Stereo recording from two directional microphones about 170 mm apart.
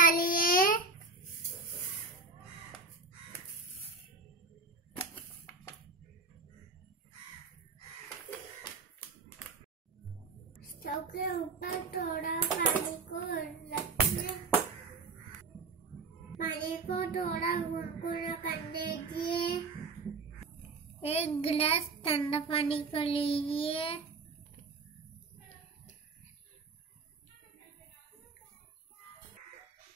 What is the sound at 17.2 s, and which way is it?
Speech, 65° left (ahead or behind).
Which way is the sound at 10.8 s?
60° left (ahead or behind).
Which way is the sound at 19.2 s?
30° left (ahead or behind).